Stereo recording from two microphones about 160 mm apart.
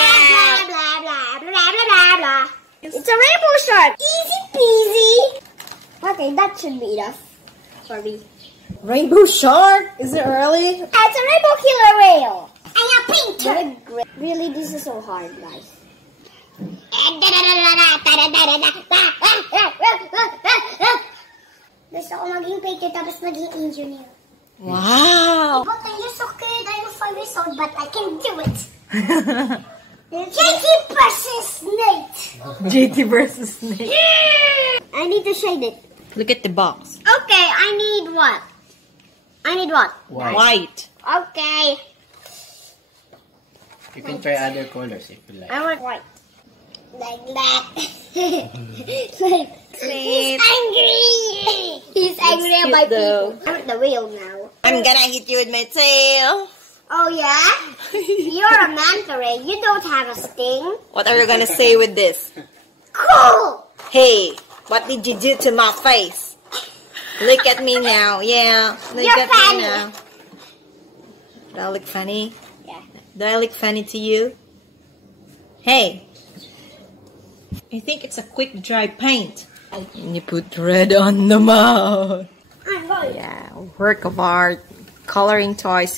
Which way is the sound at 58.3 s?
15° left (ahead or behind).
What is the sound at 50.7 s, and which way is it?
A child's voice, 20° left (ahead or behind).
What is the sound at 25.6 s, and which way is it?
A child's voice, 20° right (ahead or behind).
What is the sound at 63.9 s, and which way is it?
A woman's voice, 40° left (ahead or behind).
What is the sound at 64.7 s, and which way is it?
Speech, 35° left (ahead or behind).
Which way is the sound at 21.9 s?
20° right (ahead or behind).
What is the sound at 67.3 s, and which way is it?
Speech, 40° left (ahead or behind).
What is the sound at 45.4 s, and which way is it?
A child's voice, centre (ahead or behind).